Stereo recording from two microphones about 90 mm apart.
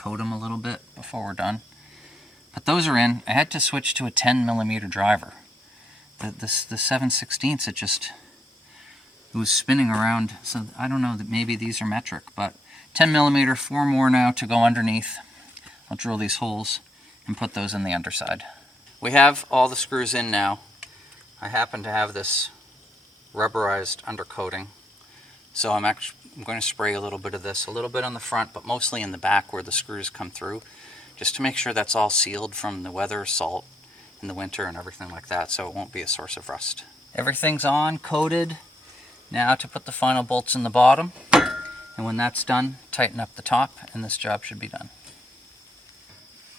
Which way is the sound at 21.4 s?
25° right (ahead or behind).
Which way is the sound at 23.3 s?
5° right (ahead or behind).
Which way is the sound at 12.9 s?
10° right (ahead or behind).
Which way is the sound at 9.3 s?
Centre (ahead or behind).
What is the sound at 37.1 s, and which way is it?
Speech, 20° left (ahead or behind).